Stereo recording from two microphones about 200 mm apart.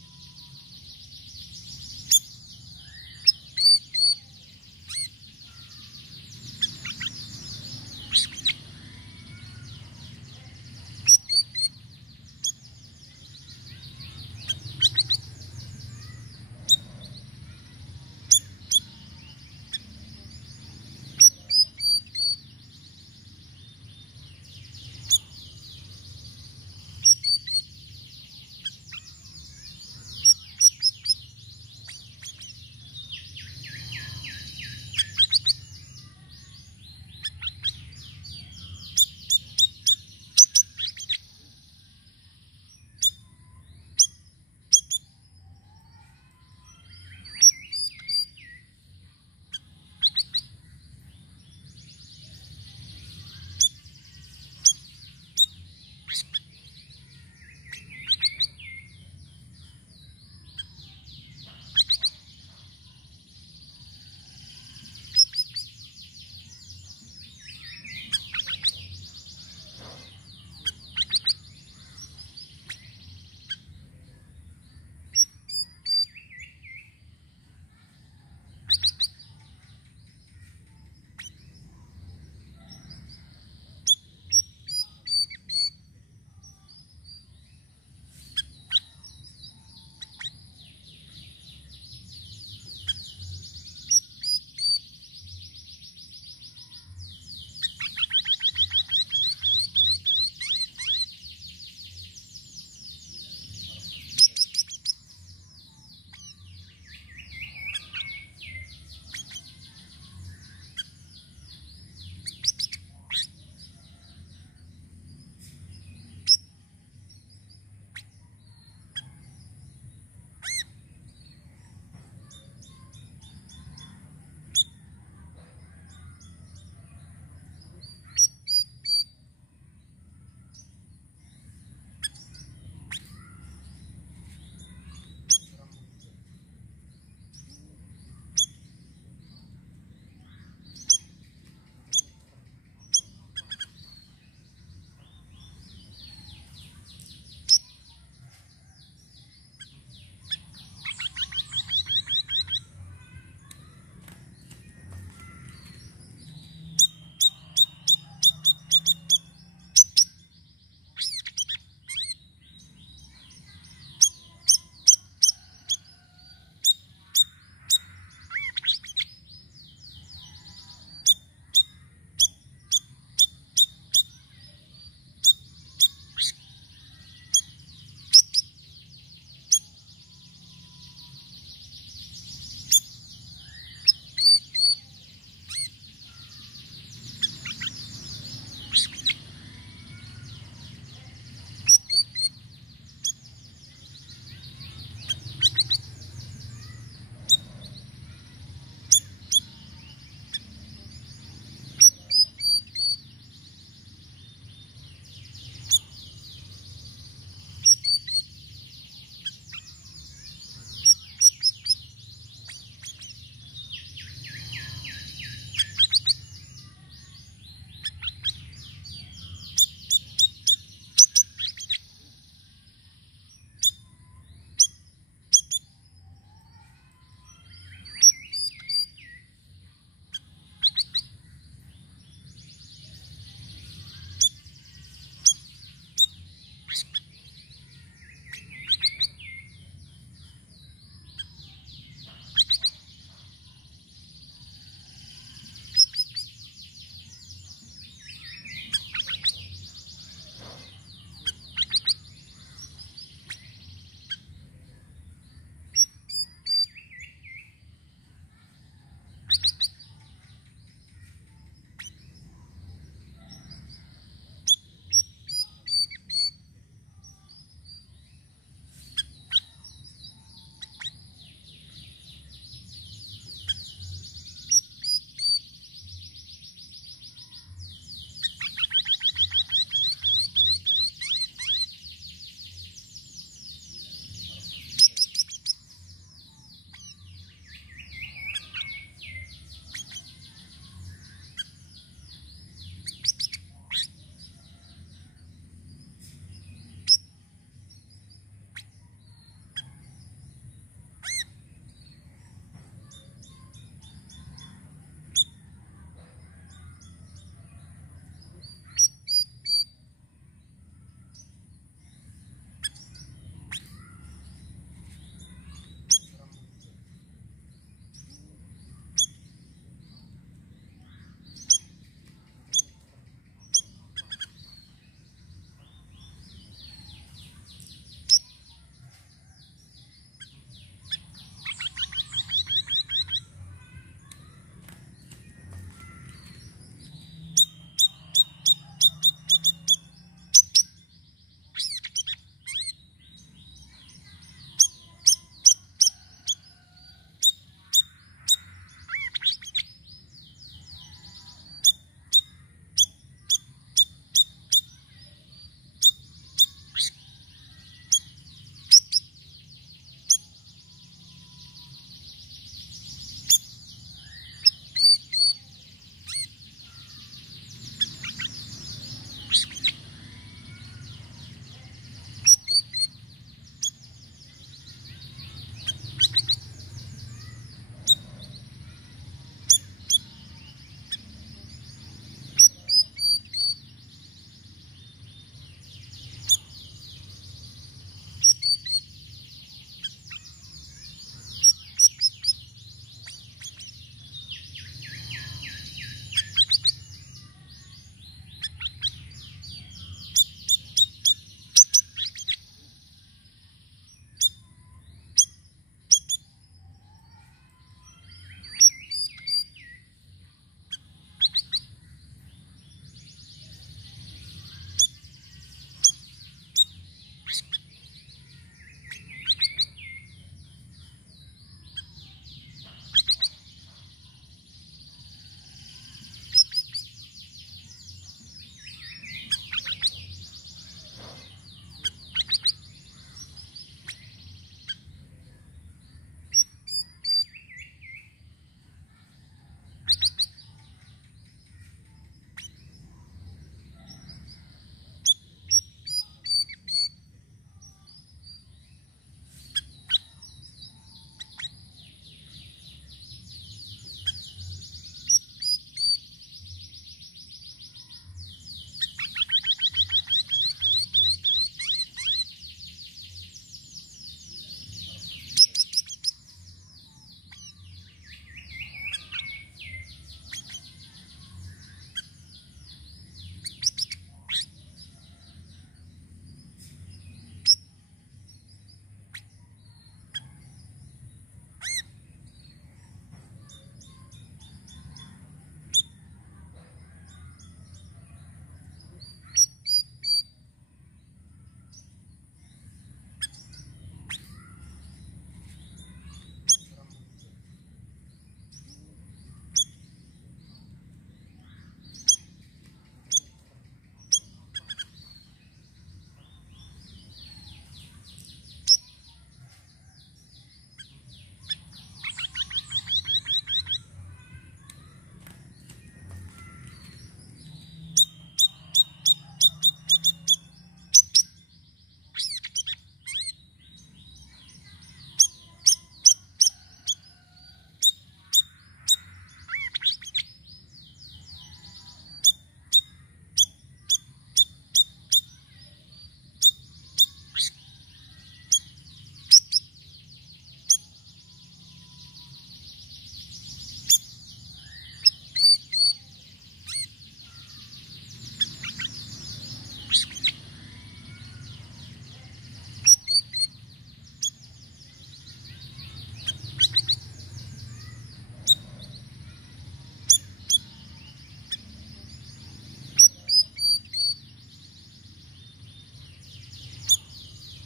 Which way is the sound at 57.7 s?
15° right (ahead or behind).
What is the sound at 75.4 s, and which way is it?
Bird, 15° right (ahead or behind).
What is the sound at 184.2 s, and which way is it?
Bird, 10° right (ahead or behind).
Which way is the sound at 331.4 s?
15° right (ahead or behind).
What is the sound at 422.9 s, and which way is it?
Bird, 20° right (ahead or behind).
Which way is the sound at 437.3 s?
10° right (ahead or behind).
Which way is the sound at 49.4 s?
15° right (ahead or behind).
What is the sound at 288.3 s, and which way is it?
Bird, 15° right (ahead or behind).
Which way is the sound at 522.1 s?
20° right (ahead or behind).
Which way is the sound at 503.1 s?
20° right (ahead or behind).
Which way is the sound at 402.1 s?
20° right (ahead or behind).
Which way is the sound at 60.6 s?
15° right (ahead or behind).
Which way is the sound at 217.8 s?
20° right (ahead or behind).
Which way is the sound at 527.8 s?
15° right (ahead or behind).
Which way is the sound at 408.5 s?
15° right (ahead or behind).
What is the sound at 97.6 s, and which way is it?
Chirp tone, 20° right (ahead or behind).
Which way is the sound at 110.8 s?
15° right (ahead or behind).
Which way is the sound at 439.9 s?
20° right (ahead or behind).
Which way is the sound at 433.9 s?
20° right (ahead or behind).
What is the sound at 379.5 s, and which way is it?
Mouse, 20° right (ahead or behind).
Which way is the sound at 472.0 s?
15° right (ahead or behind).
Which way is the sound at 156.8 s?
20° right (ahead or behind).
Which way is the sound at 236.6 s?
20° right (ahead or behind).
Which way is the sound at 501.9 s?
20° right (ahead or behind).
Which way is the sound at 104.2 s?
20° right (ahead or behind).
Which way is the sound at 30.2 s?
15° right (ahead or behind).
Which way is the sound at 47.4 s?
20° right (ahead or behind).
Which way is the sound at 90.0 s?
20° right (ahead or behind).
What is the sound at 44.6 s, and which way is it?
Chirp, 20° right (ahead or behind).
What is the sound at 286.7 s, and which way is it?
Bird, 20° right (ahead or behind).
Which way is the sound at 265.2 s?
20° right (ahead or behind).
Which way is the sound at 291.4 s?
15° right (ahead or behind).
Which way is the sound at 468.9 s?
15° right (ahead or behind).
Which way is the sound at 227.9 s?
15° right (ahead or behind).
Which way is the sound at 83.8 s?
20° right (ahead or behind).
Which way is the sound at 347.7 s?
15° right (ahead or behind).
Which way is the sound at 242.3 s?
20° right (ahead or behind).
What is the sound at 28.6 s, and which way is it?
Bird, 20° right (ahead or behind).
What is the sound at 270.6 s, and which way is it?
Rodents, 20° right (ahead or behind).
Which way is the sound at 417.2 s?
20° right (ahead or behind).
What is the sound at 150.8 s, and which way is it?
Chirp, 15° right (ahead or behind).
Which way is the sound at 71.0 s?
20° right (ahead or behind).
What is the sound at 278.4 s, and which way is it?
Chirp tone, 20° right (ahead or behind).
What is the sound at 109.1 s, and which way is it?
Chirp, 15° right (ahead or behind).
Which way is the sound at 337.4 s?
20° right (ahead or behind).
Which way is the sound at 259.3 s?
20° right (ahead or behind).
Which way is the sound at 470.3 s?
15° right (ahead or behind).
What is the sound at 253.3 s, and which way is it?
Music, 20° right (ahead or behind).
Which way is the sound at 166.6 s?
15° right (ahead or behind).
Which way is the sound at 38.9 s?
20° right (ahead or behind).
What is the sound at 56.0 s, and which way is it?
Chirp, 20° right (ahead or behind).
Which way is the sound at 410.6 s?
15° right (ahead or behind).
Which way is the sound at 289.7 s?
15° right (ahead or behind).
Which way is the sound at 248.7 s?
15° right (ahead or behind).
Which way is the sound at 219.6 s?
20° right (ahead or behind).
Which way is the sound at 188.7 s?
20° right (ahead or behind).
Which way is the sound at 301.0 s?
20° right (ahead or behind).